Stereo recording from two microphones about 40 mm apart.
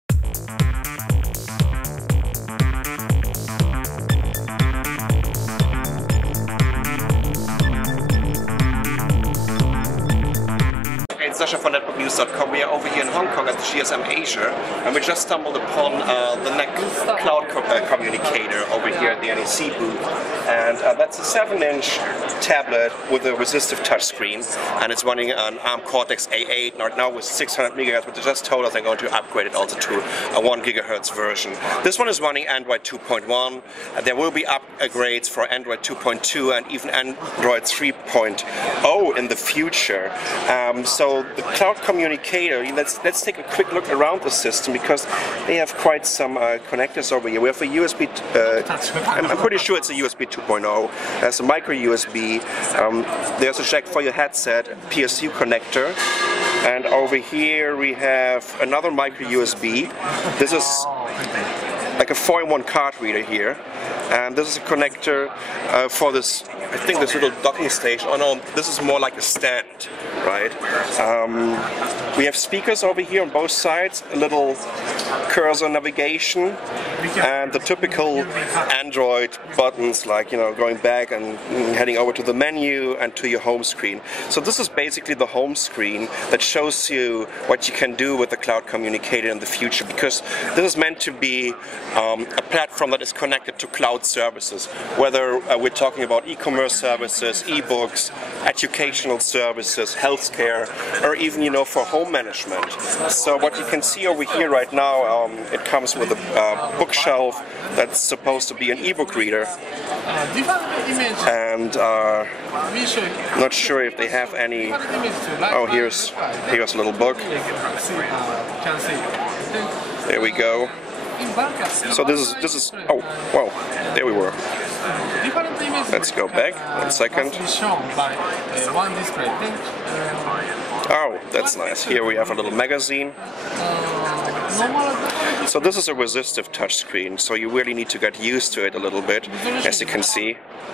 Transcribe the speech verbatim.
Sasha from netbook news dot com. We are over here in Hong Kong at the G S M Asia, and we just stumbled upon uh, the N E C Cloud co uh, Communicator over here at the N E C booth, and uh, that's a seven inch tablet with a resistive touchscreen, and it's running an ARM Cortex A eight, right now with six hundred megahertz, but they just told us they're going to upgrade it also to a one gigahertz version. This one is running Android two point one. Uh, there will be upgrades for Android two point two and even Android three point oh in the future. Um, so the Cloud Communicator, let's, let's take a quick look around the system, because they have quite some uh, connectors over here. We have a U S B, uh, I'm, I'm pretty sure it's a U S B two point oh, there's a micro U S B, um, there's a jack for your headset, P S U connector, and over here we have another micro U S B. This is like a four in one card reader here, and this is a connector uh, for this, I think this little docking station. Oh no, this is more like a stand, right? Um, we have speakers over here on both sides, a little cursor navigation, and the typical Android buttons, like, you know, going back and heading over to the menu and to your home screen. So this is basically the home screen that shows you what you can do with the Cloud Communicator in the future, because this is meant to be um, a platform that is connected to cloud services, whether uh, we're talking about e-commerce services, e-books, educational services, healthcare, or even, you know, for home management. So what you can see over here right now, um, it comes with a uh, bookshelf that's supposed to be an e-book reader, and uh, not sure if they have any. Oh, here's here's a little book. There we go. So this is this is oh wow, there we were. Let's go back one second. Oh, that's nice. Here we have a little magazine. So this is a resistive touchscreen, so you really need to get used to it a little bit, as you can see.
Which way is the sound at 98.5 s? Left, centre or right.
Left.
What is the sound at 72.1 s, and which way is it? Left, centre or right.
Speech, centre.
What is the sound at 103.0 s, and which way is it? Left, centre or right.
Speech, centre.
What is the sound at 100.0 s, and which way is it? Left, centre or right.
Speech, left.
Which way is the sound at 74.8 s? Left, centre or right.
Centre.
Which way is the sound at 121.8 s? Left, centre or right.
Left.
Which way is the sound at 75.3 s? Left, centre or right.
Centre.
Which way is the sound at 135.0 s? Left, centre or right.
Centre.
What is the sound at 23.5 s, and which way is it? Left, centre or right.
Speech, centre.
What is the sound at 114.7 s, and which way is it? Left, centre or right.
Speech, centre.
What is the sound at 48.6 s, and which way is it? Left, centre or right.
Speech, centre.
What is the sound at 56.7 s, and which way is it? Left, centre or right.
Speech, left.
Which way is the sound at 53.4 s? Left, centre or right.
Left.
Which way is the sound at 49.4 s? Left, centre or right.
Left.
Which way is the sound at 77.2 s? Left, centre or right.
Left.